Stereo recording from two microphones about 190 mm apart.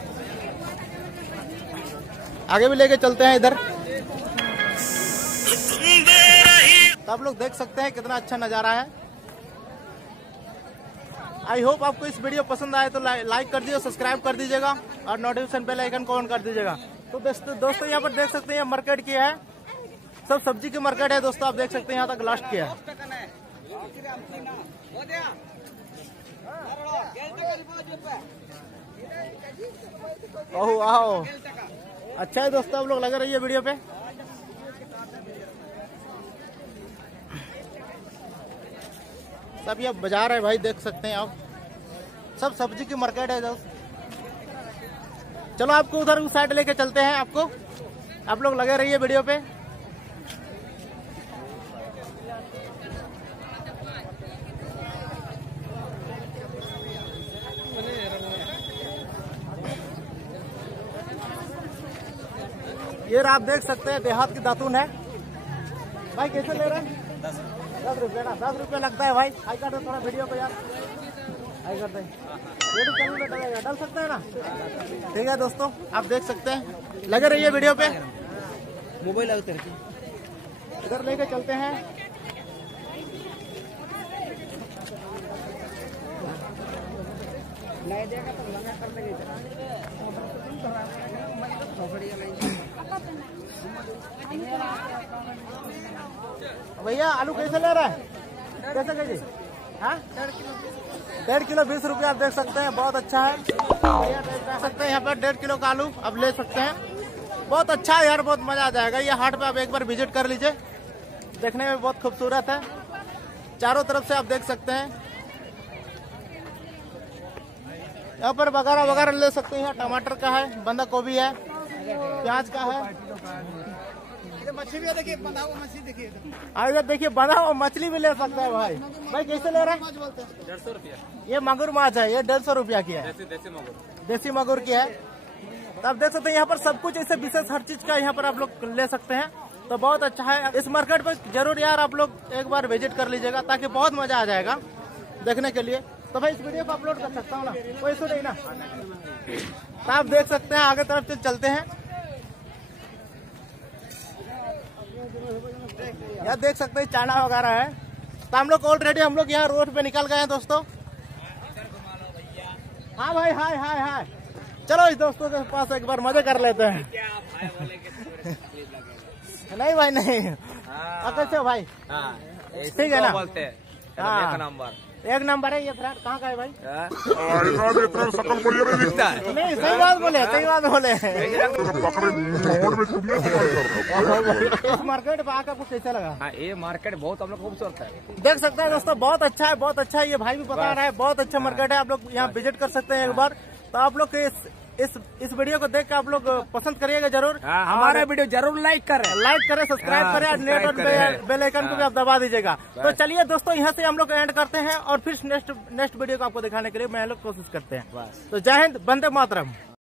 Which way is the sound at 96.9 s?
Centre (ahead or behind).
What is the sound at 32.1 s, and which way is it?
A man's voice, 10° left (ahead or behind).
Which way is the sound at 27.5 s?
20° left (ahead or behind).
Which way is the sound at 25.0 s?
60° left (ahead or behind).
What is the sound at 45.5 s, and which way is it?
A man's voice, 5° left (ahead or behind).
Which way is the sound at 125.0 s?
50° right (ahead or behind).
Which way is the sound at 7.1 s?
Centre (ahead or behind).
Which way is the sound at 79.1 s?
45° left (ahead or behind).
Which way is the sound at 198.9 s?
5° left (ahead or behind).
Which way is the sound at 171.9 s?
25° right (ahead or behind).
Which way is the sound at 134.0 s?
10° left (ahead or behind).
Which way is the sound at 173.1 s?
5° right (ahead or behind).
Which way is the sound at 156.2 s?
15° left (ahead or behind).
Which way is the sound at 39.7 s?
Centre (ahead or behind).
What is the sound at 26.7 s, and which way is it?
Speech, 35° left (ahead or behind).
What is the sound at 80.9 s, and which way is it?
Speech, 10° left (ahead or behind).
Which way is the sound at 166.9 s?
50° right (ahead or behind).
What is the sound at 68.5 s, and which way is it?
Speech, 10° right (ahead or behind).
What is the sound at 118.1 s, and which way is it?
Speech, 5° left (ahead or behind).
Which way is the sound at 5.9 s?
50° right (ahead or behind).